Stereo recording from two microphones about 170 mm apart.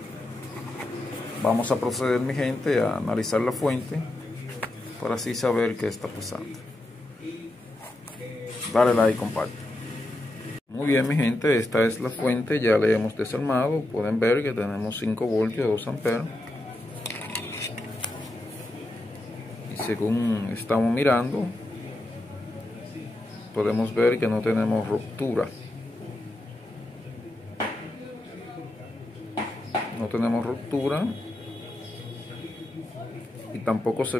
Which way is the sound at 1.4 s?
5° left (ahead or behind).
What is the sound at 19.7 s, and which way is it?
Speech, 15° left (ahead or behind).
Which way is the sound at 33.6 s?
5° left (ahead or behind).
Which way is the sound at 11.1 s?
10° left (ahead or behind).